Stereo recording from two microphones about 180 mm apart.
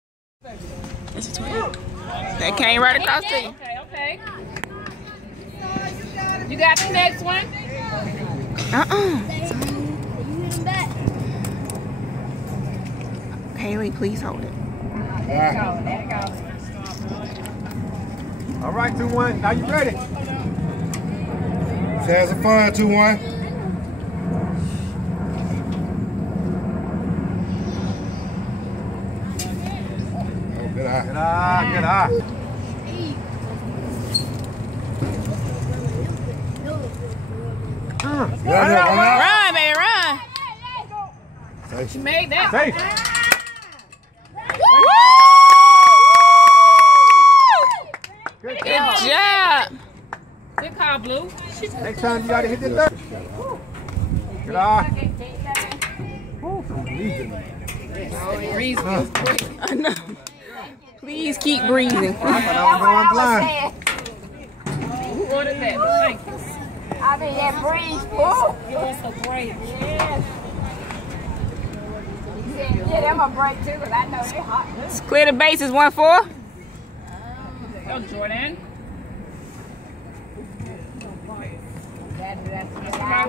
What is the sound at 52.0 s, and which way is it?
Speech, 10° left (ahead or behind).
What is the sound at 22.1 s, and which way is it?
Speech, 60° right (ahead or behind).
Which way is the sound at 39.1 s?
Centre (ahead or behind).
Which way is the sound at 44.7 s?
Centre (ahead or behind).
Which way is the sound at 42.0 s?
40° left (ahead or behind).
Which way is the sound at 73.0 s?
25° right (ahead or behind).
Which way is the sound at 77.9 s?
45° left (ahead or behind).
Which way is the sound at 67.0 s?
20° right (ahead or behind).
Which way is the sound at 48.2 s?
5° left (ahead or behind).